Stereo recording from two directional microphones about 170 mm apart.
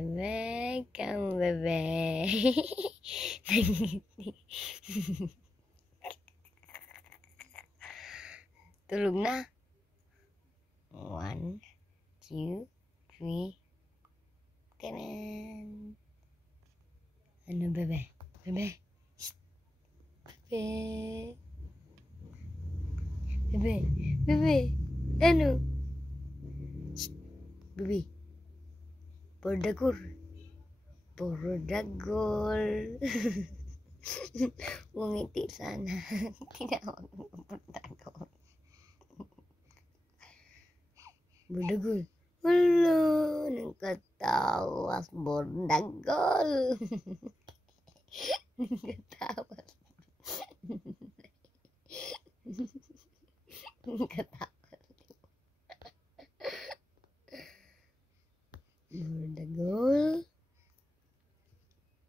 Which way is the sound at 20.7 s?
20° right (ahead or behind).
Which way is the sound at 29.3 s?
Centre (ahead or behind).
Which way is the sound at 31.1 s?
5° left (ahead or behind).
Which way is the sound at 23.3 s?
5° right (ahead or behind).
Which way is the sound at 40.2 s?
5° left (ahead or behind).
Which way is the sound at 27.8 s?
5° left (ahead or behind).